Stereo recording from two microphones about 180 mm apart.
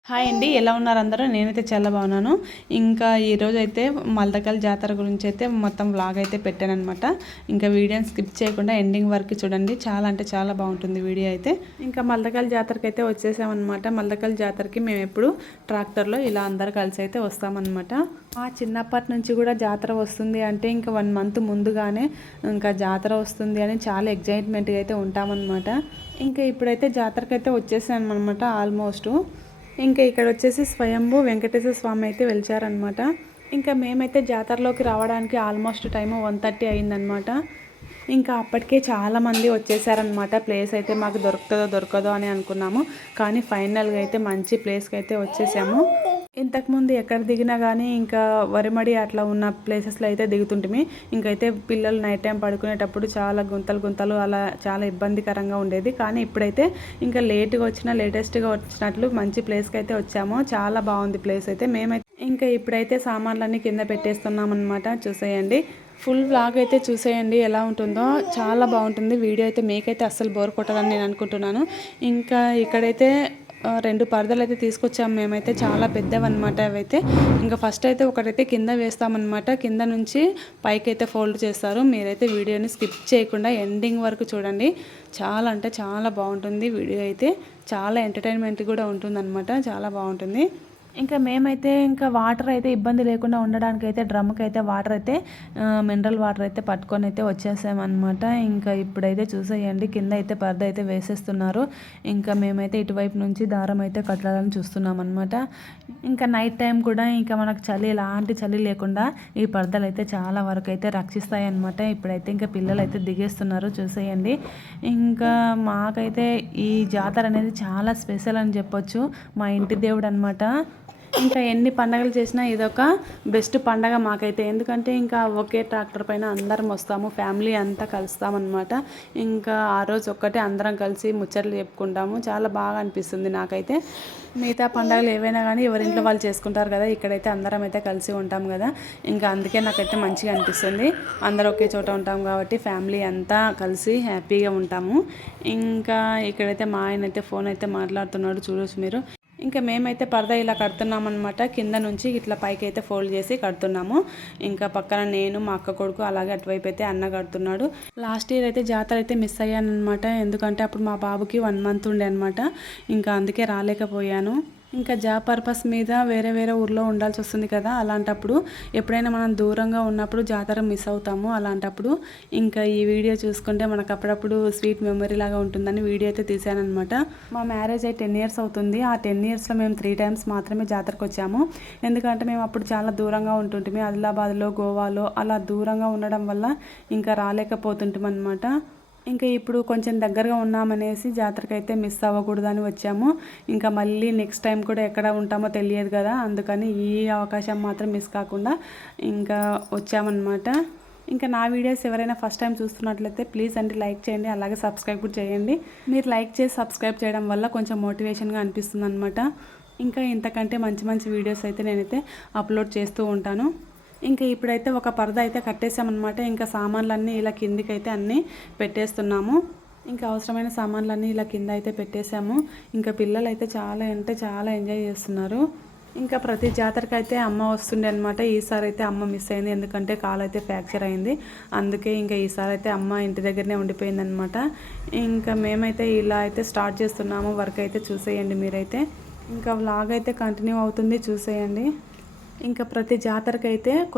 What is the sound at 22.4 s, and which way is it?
A woman's voice, 10° left (ahead or behind).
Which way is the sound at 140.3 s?
35° left (ahead or behind).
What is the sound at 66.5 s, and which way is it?
A woman's voice, centre (ahead or behind).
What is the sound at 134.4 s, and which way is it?
A woman's voice, 15° left (ahead or behind).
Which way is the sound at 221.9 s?
10° left (ahead or behind).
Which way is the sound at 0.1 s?
5° left (ahead or behind).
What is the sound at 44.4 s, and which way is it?
A woman's voice, 5° left (ahead or behind).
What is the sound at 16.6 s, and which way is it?
A woman's voice, 10° left (ahead or behind).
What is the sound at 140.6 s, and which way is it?
A woman's voice, 10° left (ahead or behind).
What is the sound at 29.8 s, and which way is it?
A woman's voice, 15° left (ahead or behind).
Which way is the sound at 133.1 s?
Centre (ahead or behind).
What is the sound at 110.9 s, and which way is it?
A woman's voice, 5° left (ahead or behind).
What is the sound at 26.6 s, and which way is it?
A woman's voice, 10° left (ahead or behind).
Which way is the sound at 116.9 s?
5° left (ahead or behind).